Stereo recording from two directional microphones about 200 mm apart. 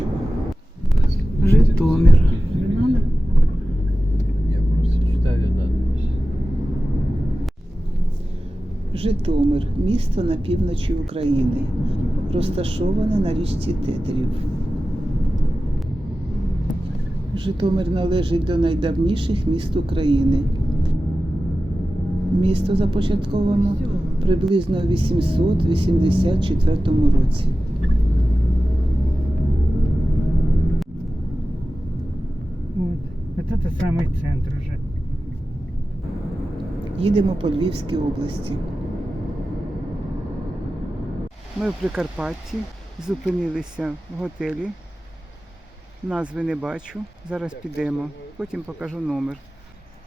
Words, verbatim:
Житомир. Я просто читаю надпись. Житомир. Місто на півночі України. Розташоване на річці Тетерів. Житомир належить до найдавніших міст України. Місто започатковано приблизно у вісімсот вісімдесят четвертому році. Вот. Вот это самый центр уже. Їдемо по Львівській області. Ми в Прикарпатті, зупинилися в готелі. Назви не бачу. Зараз підемо, потім покажу номер.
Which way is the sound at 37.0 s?
30° right (ahead or behind).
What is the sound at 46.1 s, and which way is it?
Speech, 5° right (ahead or behind).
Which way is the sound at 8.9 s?
30° right (ahead or behind).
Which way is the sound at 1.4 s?
5° left (ahead or behind).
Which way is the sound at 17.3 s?
25° right (ahead or behind).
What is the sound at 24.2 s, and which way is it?
Speech, 25° right (ahead or behind).